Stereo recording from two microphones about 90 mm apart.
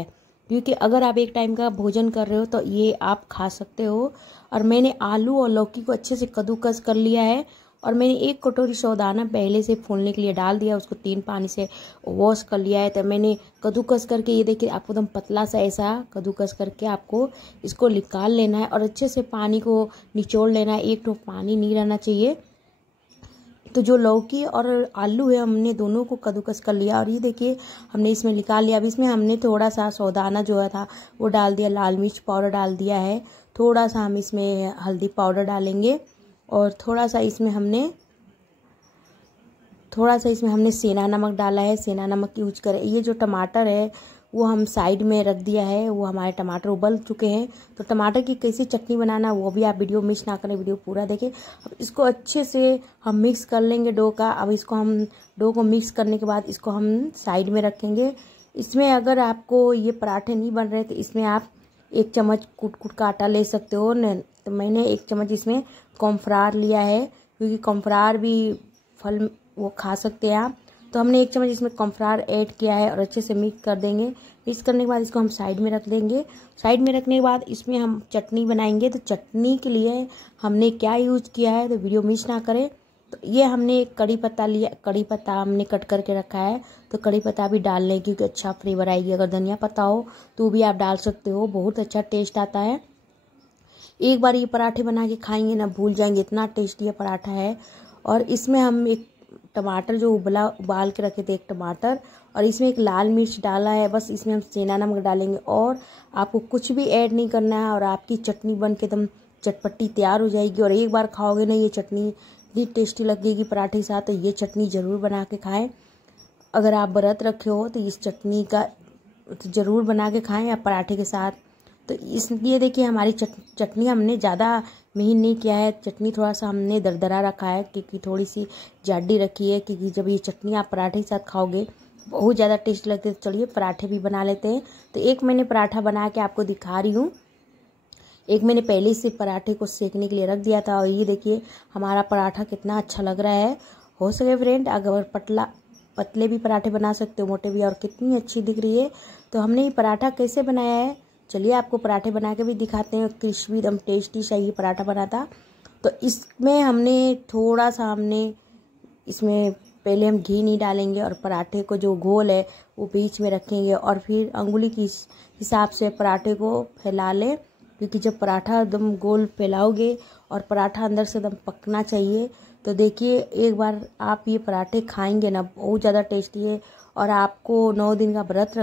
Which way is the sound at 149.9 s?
40° left (ahead or behind).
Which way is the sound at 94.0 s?
40° left (ahead or behind).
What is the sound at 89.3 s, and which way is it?
A woman's voice, 45° left (ahead or behind).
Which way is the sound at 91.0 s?
35° left (ahead or behind).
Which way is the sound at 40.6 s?
45° left (ahead or behind).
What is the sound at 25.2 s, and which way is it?
A woman's voice, 35° left (ahead or behind).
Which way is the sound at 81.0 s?
35° left (ahead or behind).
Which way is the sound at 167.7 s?
30° left (ahead or behind).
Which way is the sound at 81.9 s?
35° left (ahead or behind).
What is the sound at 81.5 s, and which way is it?
A woman's voice, 50° left (ahead or behind).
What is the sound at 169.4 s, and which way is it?
Speech, 60° left (ahead or behind).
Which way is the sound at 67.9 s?
35° left (ahead or behind).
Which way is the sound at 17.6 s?
40° left (ahead or behind).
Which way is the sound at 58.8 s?
40° left (ahead or behind).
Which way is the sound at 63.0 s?
35° left (ahead or behind).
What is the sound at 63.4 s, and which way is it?
A woman's voice, 20° left (ahead or behind).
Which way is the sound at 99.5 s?
45° left (ahead or behind).